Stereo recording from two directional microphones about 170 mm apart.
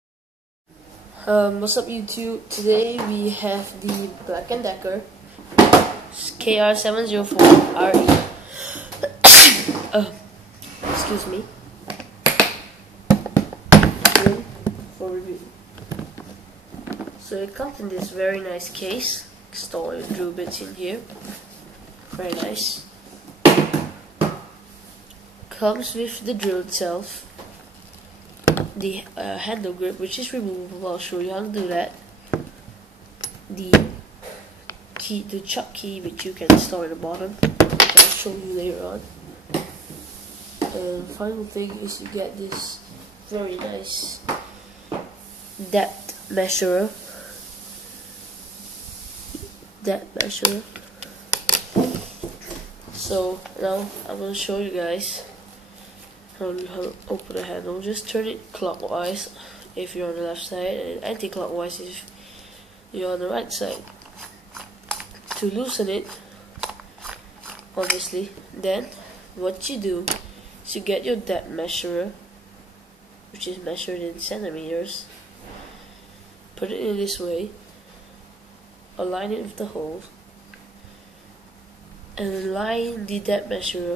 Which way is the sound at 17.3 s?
Centre (ahead or behind).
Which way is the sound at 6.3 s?
5° right (ahead or behind).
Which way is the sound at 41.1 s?
20° right (ahead or behind).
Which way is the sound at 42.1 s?
20° right (ahead or behind).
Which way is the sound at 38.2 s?
10° right (ahead or behind).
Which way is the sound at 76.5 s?
5° left (ahead or behind).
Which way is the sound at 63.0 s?
Centre (ahead or behind).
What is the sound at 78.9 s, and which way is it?
A woman's voice, centre (ahead or behind).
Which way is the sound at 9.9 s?
5° right (ahead or behind).